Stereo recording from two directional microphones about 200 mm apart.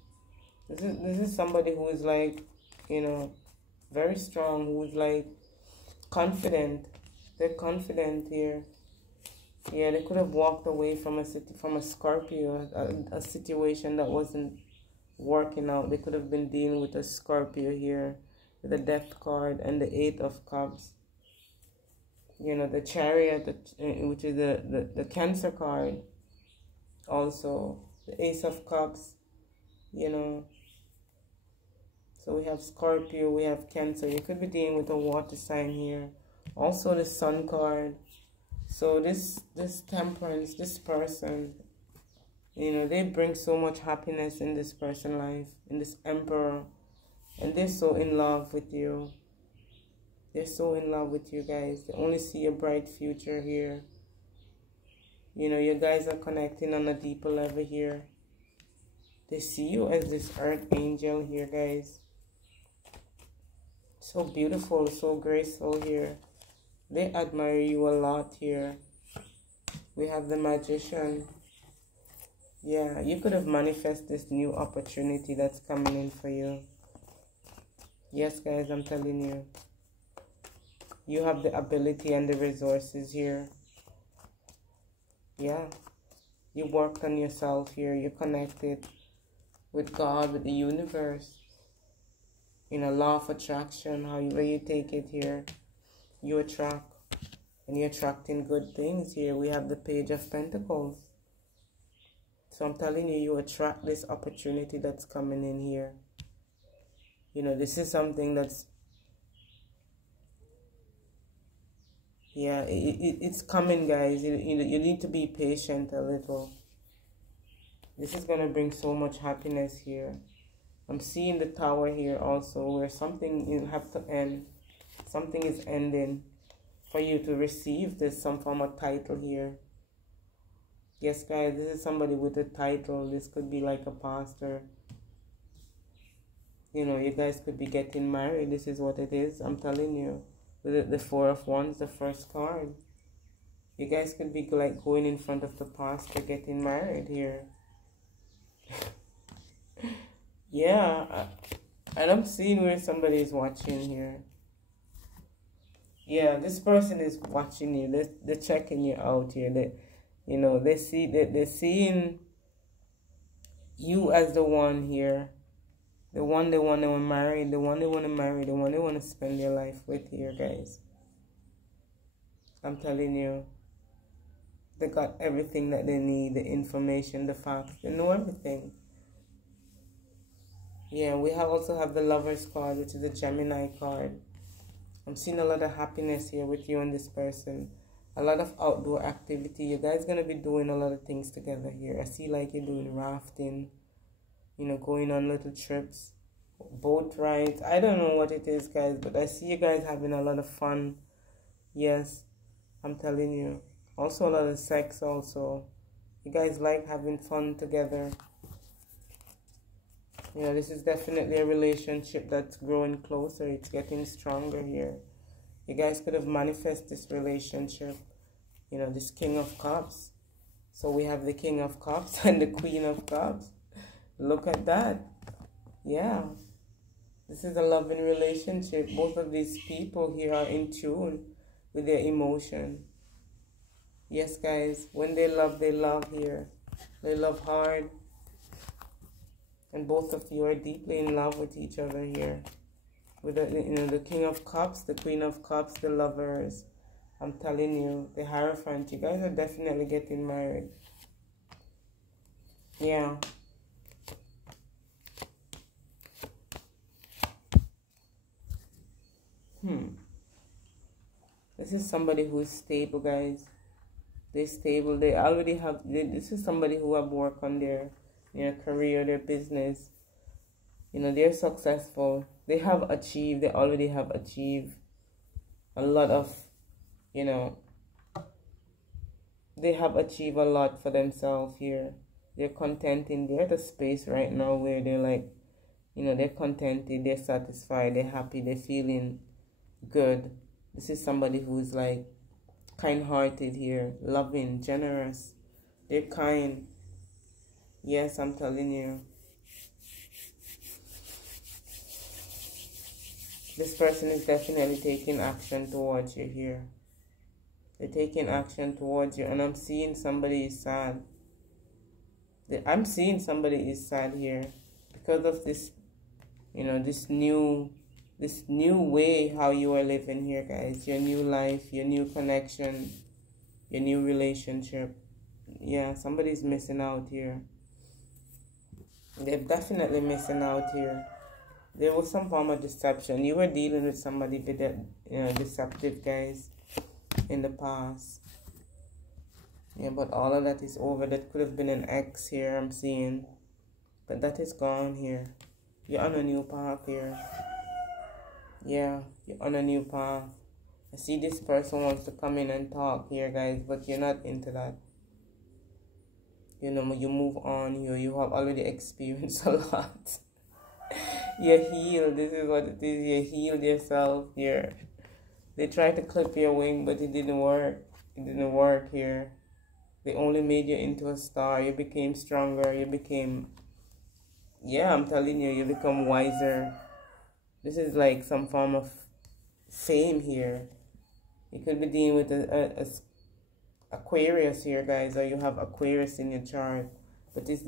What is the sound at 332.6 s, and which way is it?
Speech, 30° left (ahead or behind).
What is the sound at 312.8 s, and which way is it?
Speech, 30° left (ahead or behind).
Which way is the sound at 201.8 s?
10° left (ahead or behind).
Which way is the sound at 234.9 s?
20° left (ahead or behind).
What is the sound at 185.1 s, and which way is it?
Speech, 15° left (ahead or behind).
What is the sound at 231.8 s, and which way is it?
Speech, 25° left (ahead or behind).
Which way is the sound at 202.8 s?
25° left (ahead or behind).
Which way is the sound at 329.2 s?
30° left (ahead or behind).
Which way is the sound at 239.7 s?
20° left (ahead or behind).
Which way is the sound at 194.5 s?
15° left (ahead or behind).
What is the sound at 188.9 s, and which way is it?
Speech, 20° left (ahead or behind).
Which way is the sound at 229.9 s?
30° left (ahead or behind).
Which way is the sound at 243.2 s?
20° left (ahead or behind).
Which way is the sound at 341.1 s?
30° left (ahead or behind).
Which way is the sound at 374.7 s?
30° left (ahead or behind).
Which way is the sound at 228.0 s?
10° left (ahead or behind).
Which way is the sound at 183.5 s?
25° left (ahead or behind).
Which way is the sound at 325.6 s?
20° left (ahead or behind).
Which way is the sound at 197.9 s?
15° left (ahead or behind).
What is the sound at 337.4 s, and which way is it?
Speech, 30° left (ahead or behind).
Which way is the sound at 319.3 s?
25° left (ahead or behind).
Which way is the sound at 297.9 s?
30° left (ahead or behind).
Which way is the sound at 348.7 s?
25° left (ahead or behind).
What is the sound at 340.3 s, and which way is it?
Speech, 20° left (ahead or behind).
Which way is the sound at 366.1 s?
20° left (ahead or behind).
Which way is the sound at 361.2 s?
25° left (ahead or behind).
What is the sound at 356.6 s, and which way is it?
Speech, 15° left (ahead or behind).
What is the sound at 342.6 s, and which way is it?
Speech, 30° left (ahead or behind).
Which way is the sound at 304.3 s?
25° left (ahead or behind).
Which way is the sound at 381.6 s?
25° left (ahead or behind).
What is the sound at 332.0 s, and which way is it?
Speech, 15° left (ahead or behind).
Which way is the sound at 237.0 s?
25° left (ahead or behind).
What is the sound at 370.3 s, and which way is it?
Speech, 25° left (ahead or behind).